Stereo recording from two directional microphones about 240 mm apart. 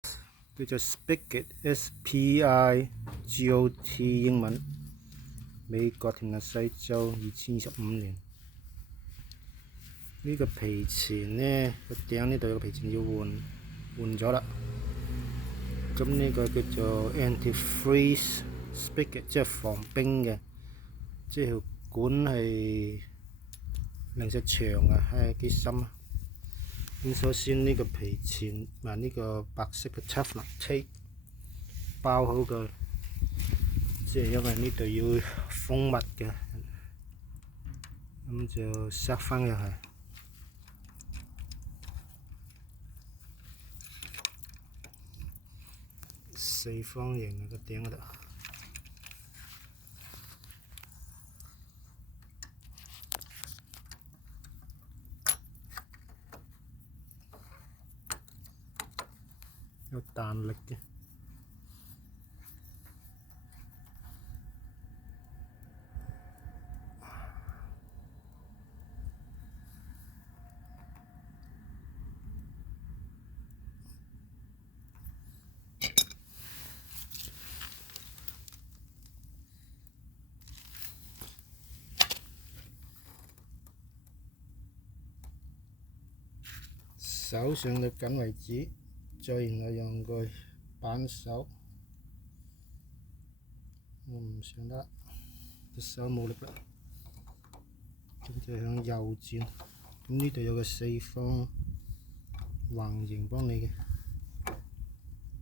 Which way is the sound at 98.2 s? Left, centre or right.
Left.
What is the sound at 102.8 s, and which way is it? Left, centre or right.
Speech, left.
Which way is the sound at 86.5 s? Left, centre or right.
Right.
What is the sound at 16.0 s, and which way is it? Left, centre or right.
Speech, centre.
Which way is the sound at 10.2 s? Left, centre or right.
Centre.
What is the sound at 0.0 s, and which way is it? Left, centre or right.
Speech, centre.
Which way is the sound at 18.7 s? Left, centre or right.
Centre.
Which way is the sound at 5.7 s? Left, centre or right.
Centre.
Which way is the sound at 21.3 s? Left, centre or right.
Centre.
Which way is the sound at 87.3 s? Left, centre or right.
Left.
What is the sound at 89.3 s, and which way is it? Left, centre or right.
Speech, left.